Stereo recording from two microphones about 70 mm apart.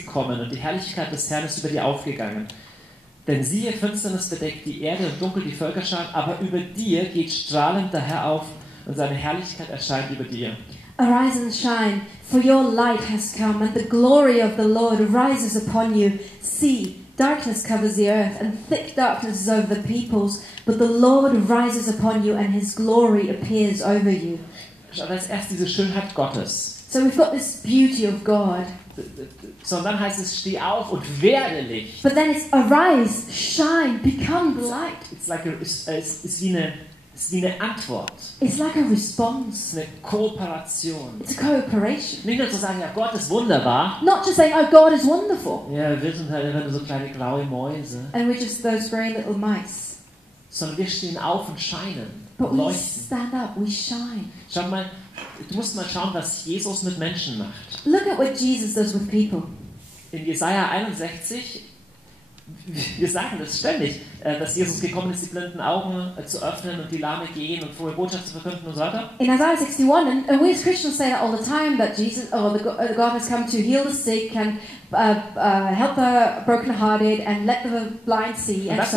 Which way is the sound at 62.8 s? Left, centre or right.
Left.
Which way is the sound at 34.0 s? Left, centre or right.
Left.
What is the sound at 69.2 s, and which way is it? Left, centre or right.
A woman's voice, centre.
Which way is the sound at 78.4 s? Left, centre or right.
Left.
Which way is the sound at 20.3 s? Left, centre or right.
Left.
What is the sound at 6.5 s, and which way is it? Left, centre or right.
A woman's voice, left.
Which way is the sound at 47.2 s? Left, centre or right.
Centre.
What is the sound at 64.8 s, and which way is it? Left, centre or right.
Speech, centre.